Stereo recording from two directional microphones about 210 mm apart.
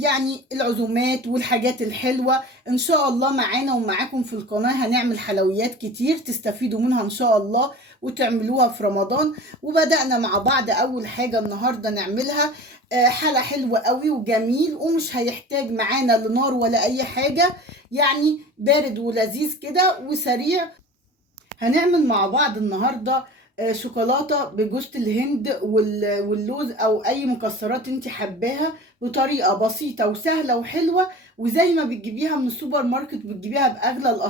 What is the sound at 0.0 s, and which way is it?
Speech, 55° right (ahead or behind).